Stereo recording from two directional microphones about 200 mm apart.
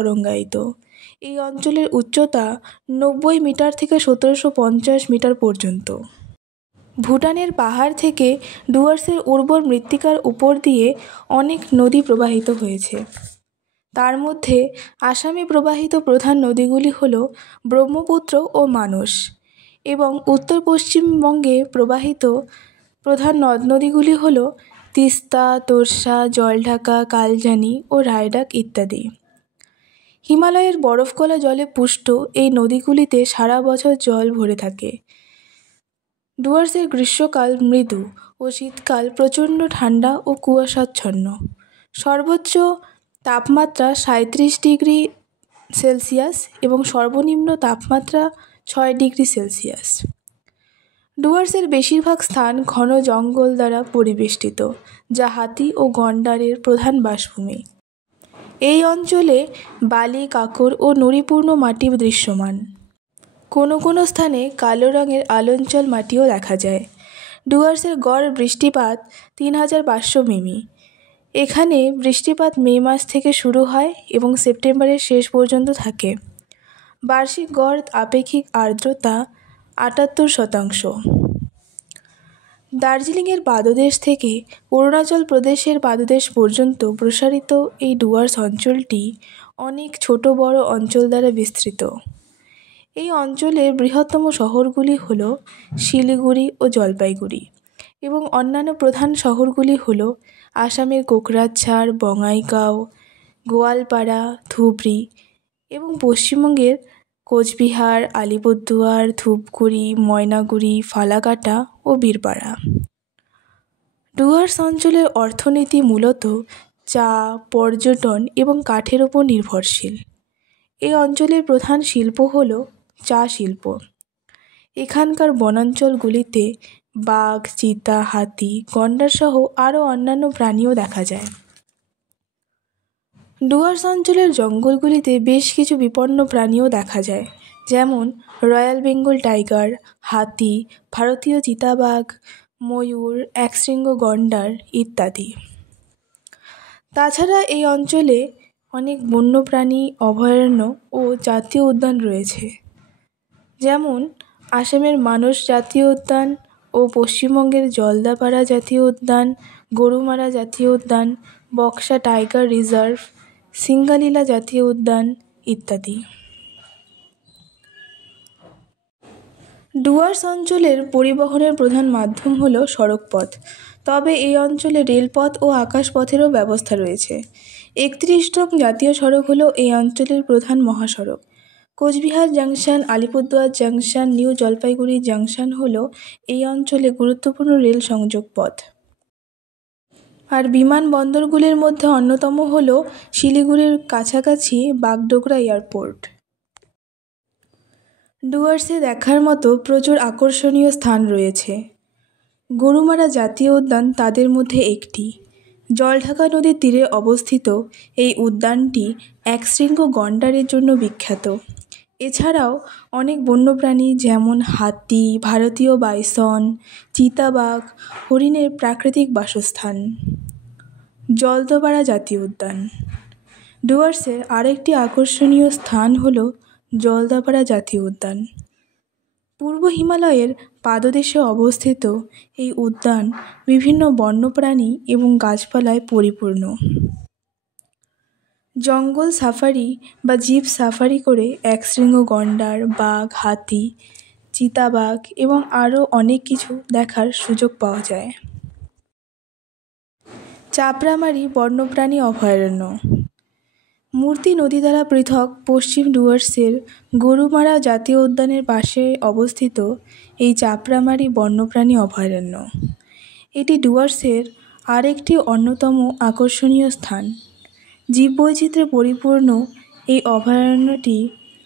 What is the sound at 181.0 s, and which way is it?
Speech, 35° right (ahead or behind).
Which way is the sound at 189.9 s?
40° right (ahead or behind).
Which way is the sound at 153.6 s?
45° right (ahead or behind).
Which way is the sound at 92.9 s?
45° right (ahead or behind).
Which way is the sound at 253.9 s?
45° right (ahead or behind).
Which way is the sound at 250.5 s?
45° right (ahead or behind).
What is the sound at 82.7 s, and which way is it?
A woman's voice, 45° right (ahead or behind).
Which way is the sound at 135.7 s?
45° right (ahead or behind).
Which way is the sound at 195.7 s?
20° right (ahead or behind).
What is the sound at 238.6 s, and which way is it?
A woman's voice, 45° right (ahead or behind).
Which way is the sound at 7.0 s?
40° right (ahead or behind).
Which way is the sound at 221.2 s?
40° right (ahead or behind).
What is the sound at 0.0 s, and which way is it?
Speech, 45° right (ahead or behind).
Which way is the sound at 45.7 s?
45° right (ahead or behind).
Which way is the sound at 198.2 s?
40° right (ahead or behind).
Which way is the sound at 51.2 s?
45° right (ahead or behind).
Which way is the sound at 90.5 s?
45° right (ahead or behind).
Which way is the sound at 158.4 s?
45° right (ahead or behind).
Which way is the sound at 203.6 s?
40° right (ahead or behind).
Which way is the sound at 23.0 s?
45° right (ahead or behind).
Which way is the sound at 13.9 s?
40° right (ahead or behind).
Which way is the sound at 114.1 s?
50° right (ahead or behind).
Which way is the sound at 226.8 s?
40° right (ahead or behind).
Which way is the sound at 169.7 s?
40° right (ahead or behind).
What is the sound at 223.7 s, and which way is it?
Speech, 40° right (ahead or behind).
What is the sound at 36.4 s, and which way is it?
Speech, 45° right (ahead or behind).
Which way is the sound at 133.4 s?
40° right (ahead or behind).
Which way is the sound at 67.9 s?
40° right (ahead or behind).